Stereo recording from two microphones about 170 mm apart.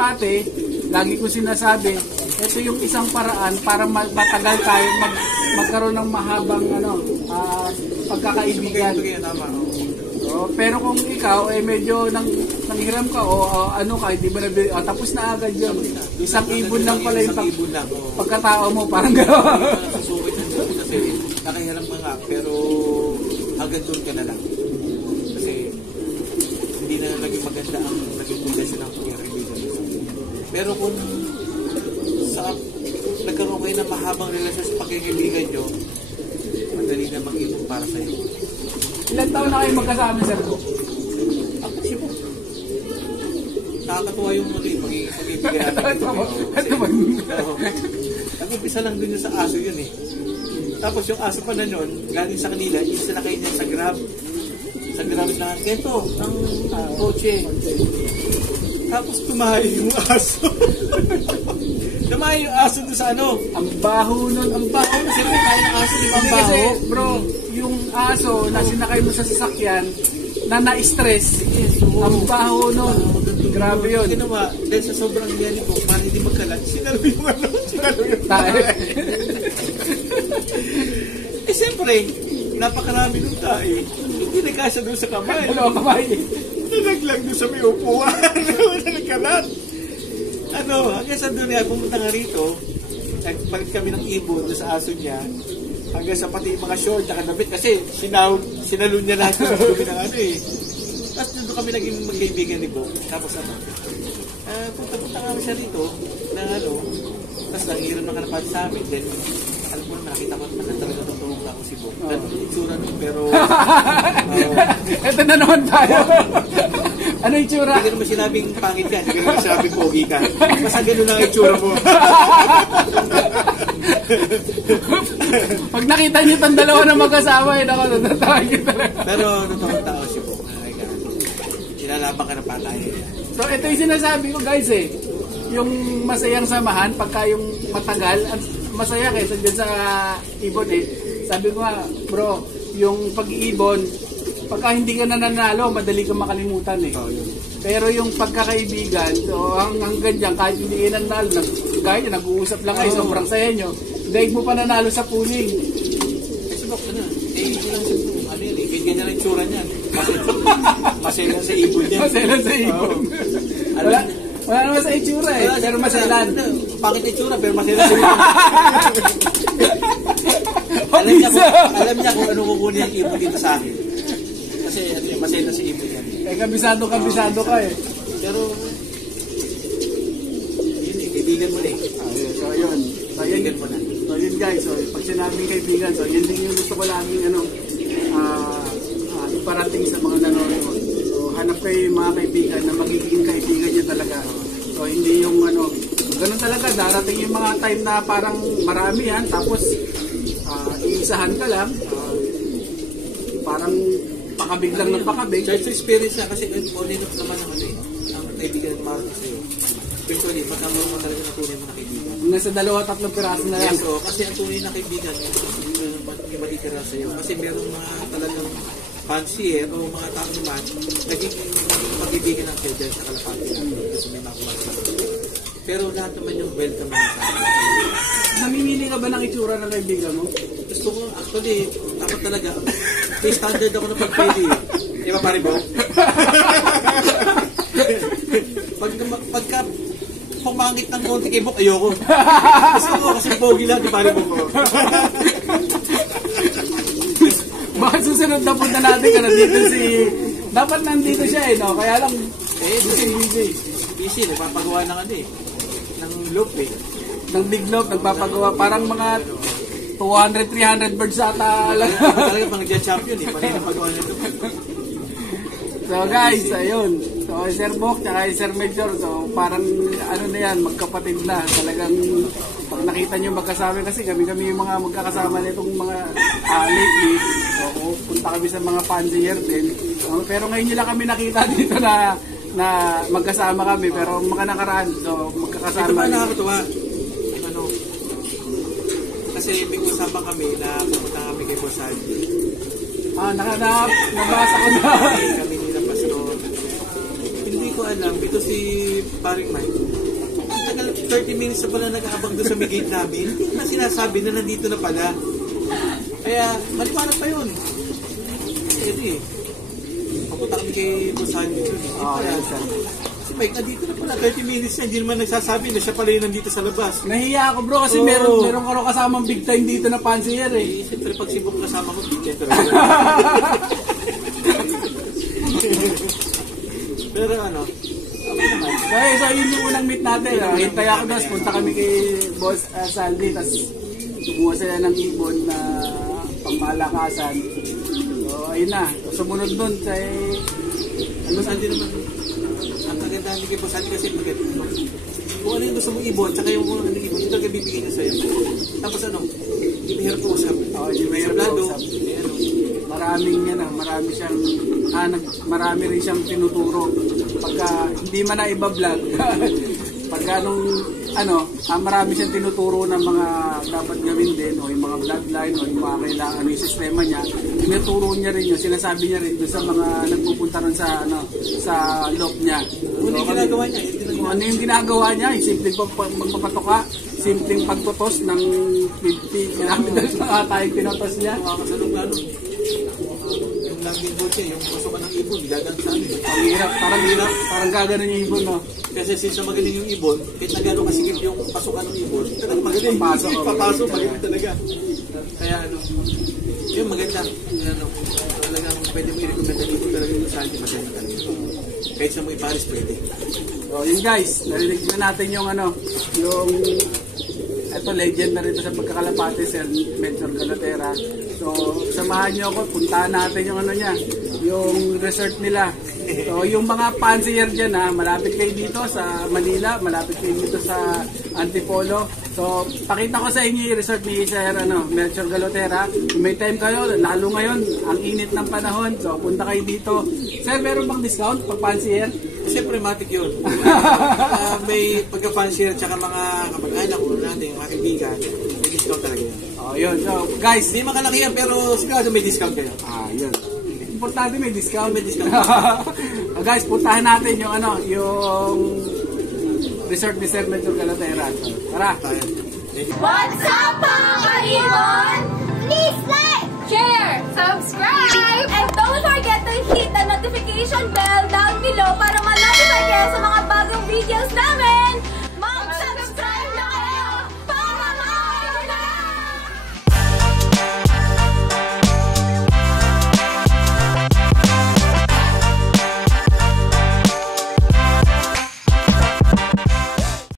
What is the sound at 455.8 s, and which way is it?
Music, 10° right (ahead or behind).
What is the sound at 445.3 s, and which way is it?
Speech, 10° right (ahead or behind).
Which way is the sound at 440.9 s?
20° left (ahead or behind).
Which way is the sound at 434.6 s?
20° left (ahead or behind).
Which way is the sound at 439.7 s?
5° right (ahead or behind).